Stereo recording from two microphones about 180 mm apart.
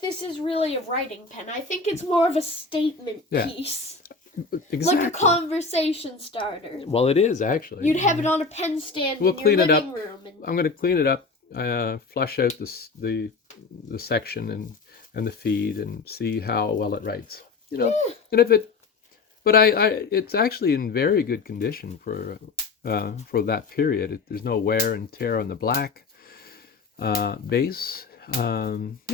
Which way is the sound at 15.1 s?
60° left (ahead or behind).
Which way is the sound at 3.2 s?
60° left (ahead or behind).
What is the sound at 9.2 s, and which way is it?
Speech, 55° left (ahead or behind).